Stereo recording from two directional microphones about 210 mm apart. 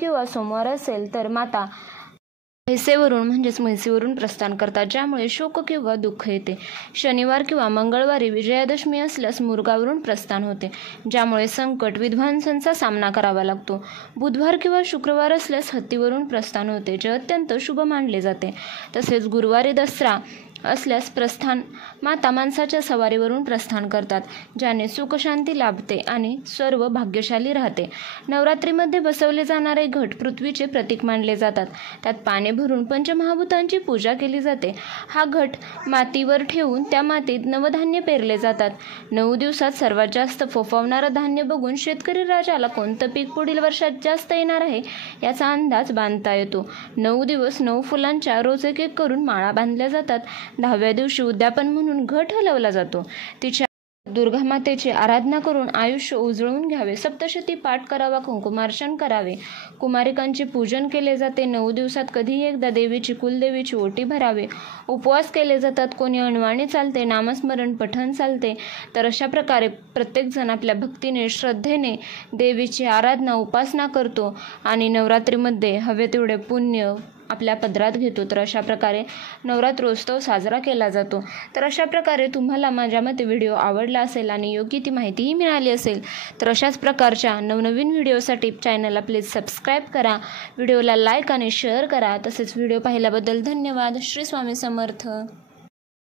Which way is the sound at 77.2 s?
50° right (ahead or behind).